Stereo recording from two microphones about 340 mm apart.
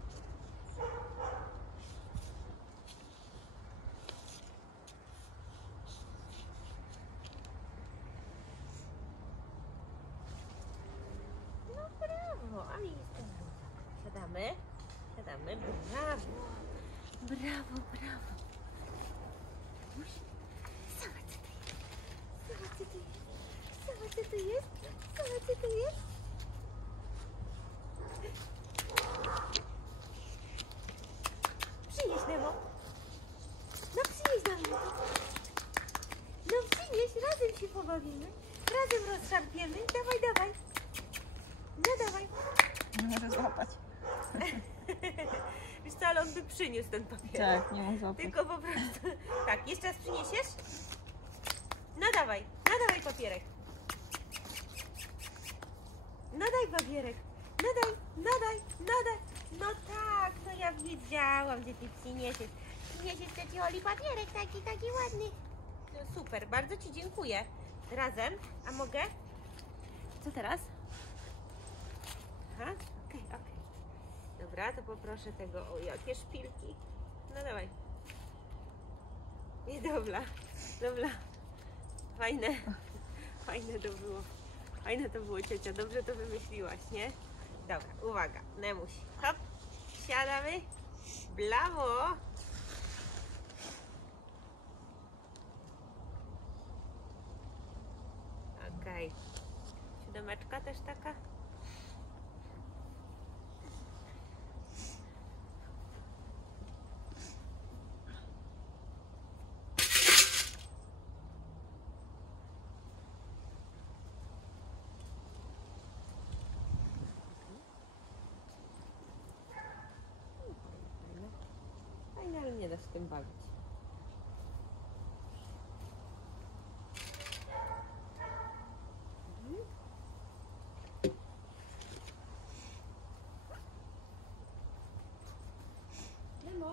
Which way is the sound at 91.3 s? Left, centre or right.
Centre.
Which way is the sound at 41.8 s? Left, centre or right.
Centre.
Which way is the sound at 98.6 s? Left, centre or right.
Centre.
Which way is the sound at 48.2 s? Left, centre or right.
Centre.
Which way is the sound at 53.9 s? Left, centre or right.
Centre.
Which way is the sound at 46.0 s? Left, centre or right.
Centre.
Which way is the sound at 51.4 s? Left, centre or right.
Centre.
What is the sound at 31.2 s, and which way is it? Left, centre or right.
Shuffling cards, centre.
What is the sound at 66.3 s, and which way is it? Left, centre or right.
A child's voice, centre.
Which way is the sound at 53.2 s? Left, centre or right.
Centre.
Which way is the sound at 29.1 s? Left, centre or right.
Centre.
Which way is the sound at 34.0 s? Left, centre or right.
Centre.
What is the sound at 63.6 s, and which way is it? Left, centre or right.
A child's voice, centre.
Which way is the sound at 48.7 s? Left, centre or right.
Centre.